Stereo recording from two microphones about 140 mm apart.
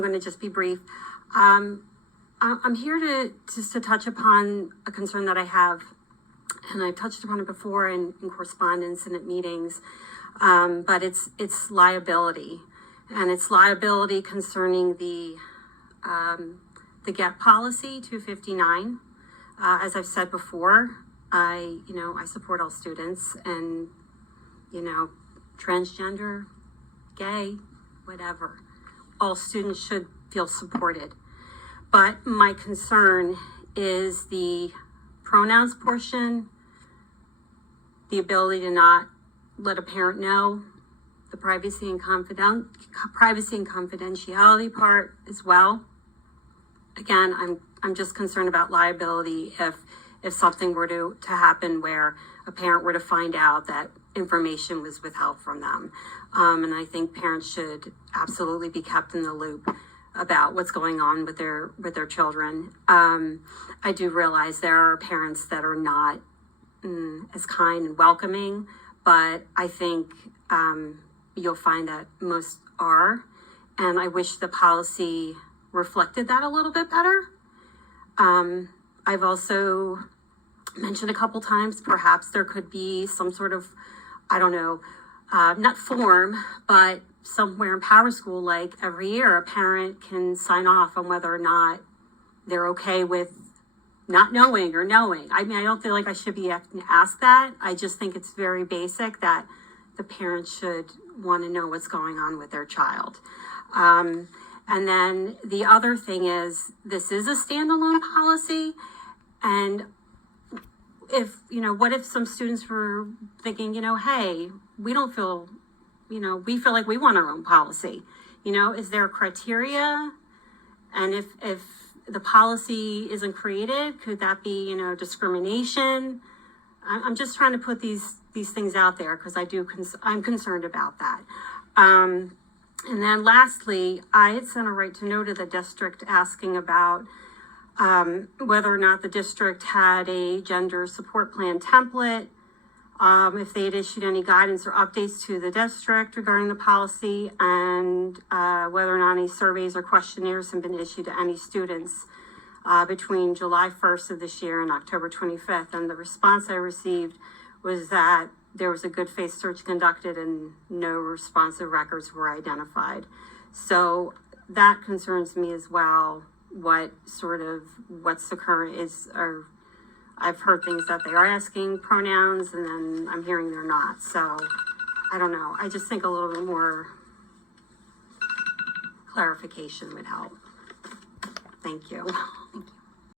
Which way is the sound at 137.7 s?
35° left (ahead or behind).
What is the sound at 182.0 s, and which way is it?
Speech, 5° left (ahead or behind).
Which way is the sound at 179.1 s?
10° left (ahead or behind).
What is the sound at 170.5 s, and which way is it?
Speech, 10° left (ahead or behind).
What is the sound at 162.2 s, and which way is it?
Speech, 10° left (ahead or behind).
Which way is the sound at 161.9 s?
30° left (ahead or behind).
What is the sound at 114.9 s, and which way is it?
A woman's voice, 40° left (ahead or behind).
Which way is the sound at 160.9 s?
20° left (ahead or behind).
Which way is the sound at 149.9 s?
10° left (ahead or behind).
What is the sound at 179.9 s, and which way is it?
Computer keyboard, 10° left (ahead or behind).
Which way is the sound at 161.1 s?
10° left (ahead or behind).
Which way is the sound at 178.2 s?
10° left (ahead or behind).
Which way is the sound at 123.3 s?
35° left (ahead or behind).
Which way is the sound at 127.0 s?
35° left (ahead or behind).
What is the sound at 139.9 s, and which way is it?
A woman's voice, 10° left (ahead or behind).